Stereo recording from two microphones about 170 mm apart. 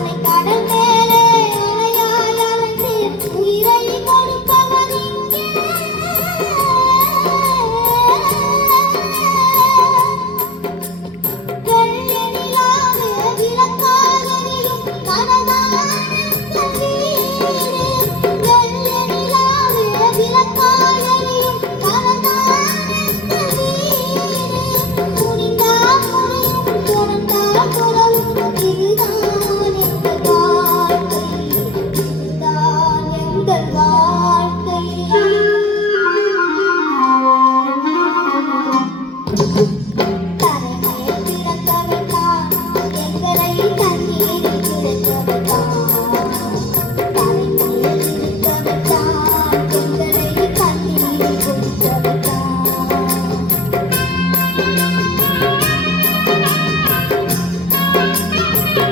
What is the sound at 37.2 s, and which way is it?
Music, 30° left (ahead or behind).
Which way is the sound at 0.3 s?
30° left (ahead or behind).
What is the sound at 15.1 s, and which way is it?
Music, 30° left (ahead or behind).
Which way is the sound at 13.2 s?
30° left (ahead or behind).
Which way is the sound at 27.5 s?
35° left (ahead or behind).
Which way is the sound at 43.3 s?
30° left (ahead or behind).